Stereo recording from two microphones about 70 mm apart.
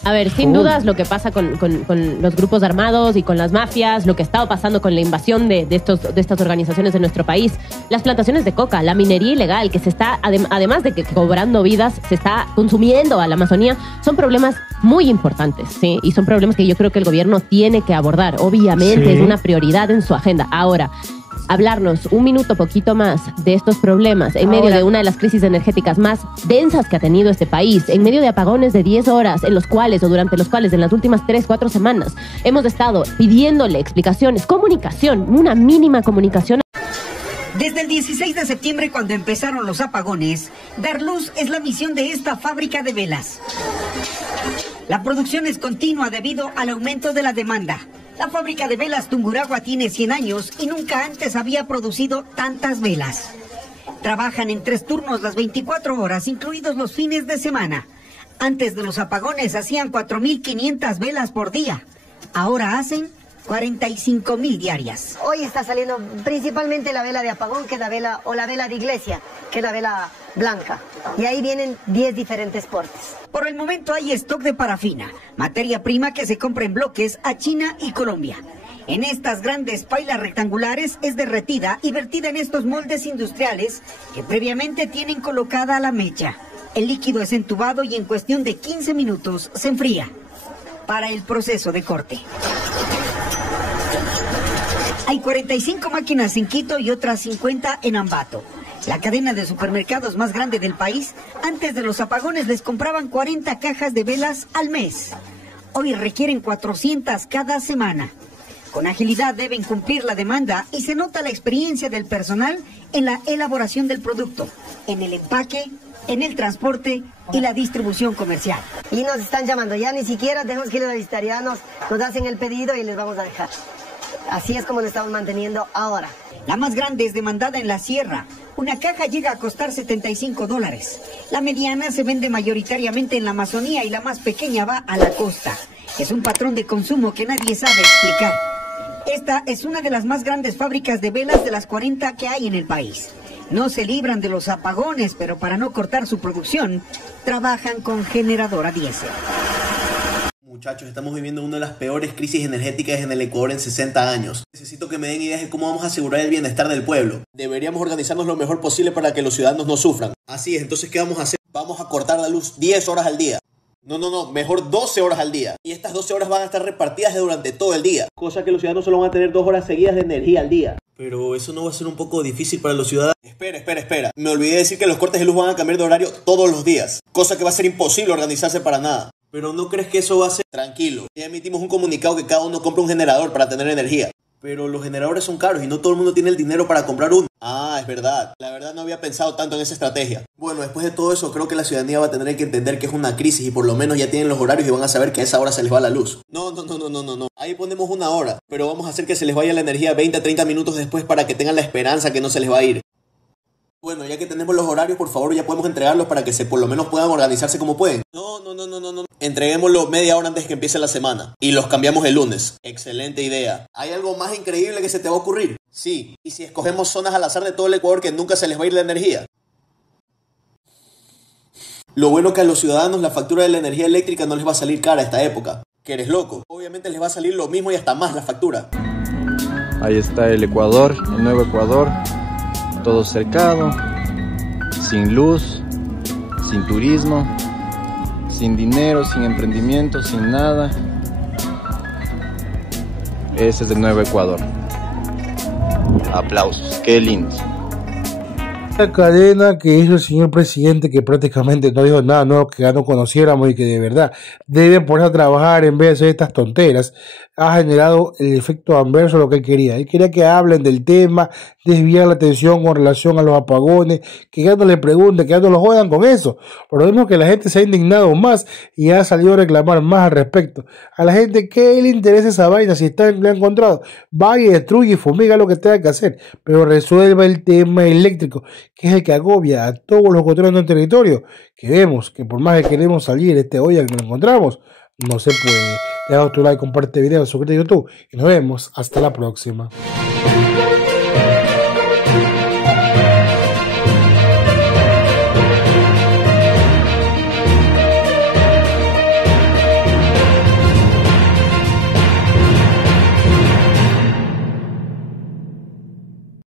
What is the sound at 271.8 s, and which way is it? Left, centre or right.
Speech, left.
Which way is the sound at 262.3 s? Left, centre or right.
Left.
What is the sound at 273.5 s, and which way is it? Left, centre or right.
Speech, left.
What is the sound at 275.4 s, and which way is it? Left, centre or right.
Speech, left.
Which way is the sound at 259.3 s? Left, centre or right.
Left.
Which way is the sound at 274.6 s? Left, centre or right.
Left.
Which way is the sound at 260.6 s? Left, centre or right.
Left.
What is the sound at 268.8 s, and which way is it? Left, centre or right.
Speech, left.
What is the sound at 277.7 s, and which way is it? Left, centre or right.
Speech, left.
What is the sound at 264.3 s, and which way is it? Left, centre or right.
Speech, left.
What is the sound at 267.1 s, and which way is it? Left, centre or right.
Speech, left.